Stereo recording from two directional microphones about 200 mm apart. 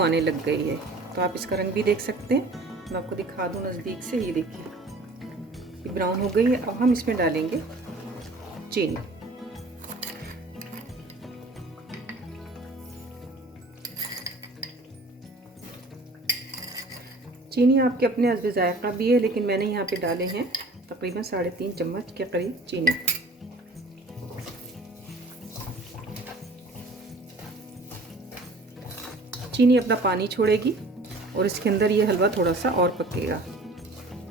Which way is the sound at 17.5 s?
50° right (ahead or behind).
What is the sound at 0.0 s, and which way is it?
Speech, 55° right (ahead or behind).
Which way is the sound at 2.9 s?
45° right (ahead or behind).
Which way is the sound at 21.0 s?
50° right (ahead or behind).